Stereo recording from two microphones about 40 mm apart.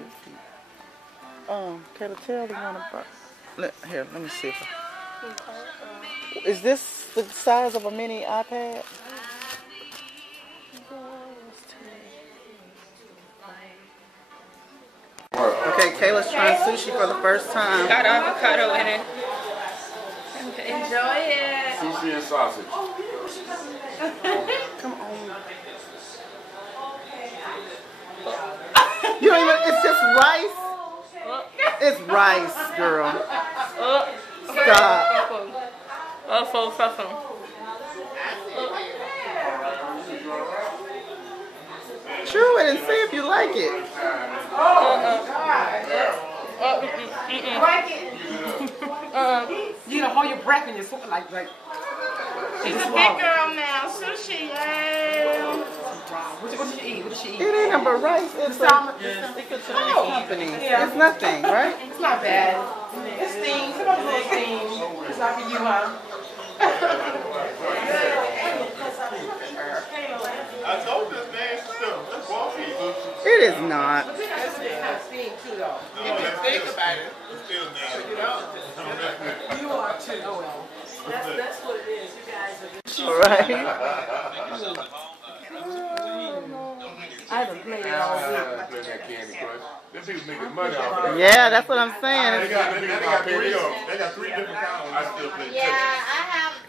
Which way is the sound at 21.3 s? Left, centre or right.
Left.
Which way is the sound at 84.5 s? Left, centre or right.
Centre.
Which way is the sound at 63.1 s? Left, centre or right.
Centre.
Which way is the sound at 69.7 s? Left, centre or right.
Centre.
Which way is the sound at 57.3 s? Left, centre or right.
Centre.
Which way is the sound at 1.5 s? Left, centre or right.
Right.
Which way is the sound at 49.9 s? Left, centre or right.
Left.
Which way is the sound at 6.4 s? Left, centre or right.
Left.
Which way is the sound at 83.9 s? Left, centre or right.
Centre.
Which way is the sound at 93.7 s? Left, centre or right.
Centre.